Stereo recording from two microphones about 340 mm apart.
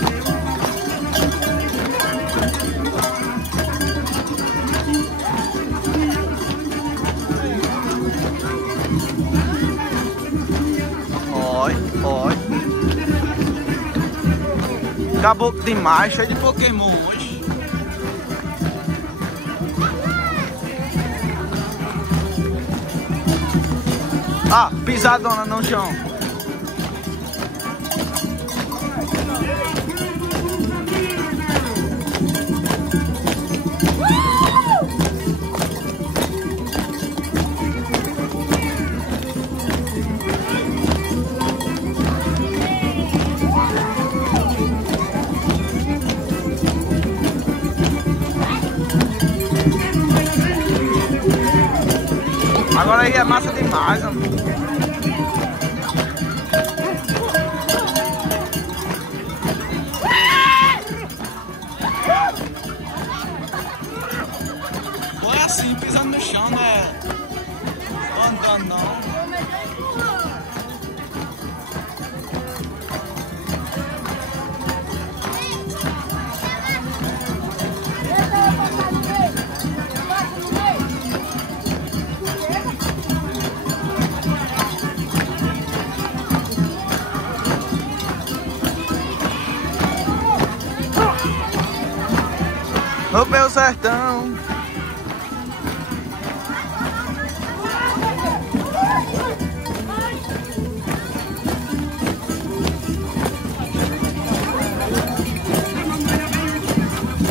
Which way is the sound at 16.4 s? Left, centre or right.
Centre.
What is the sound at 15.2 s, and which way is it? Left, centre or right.
Speech, centre.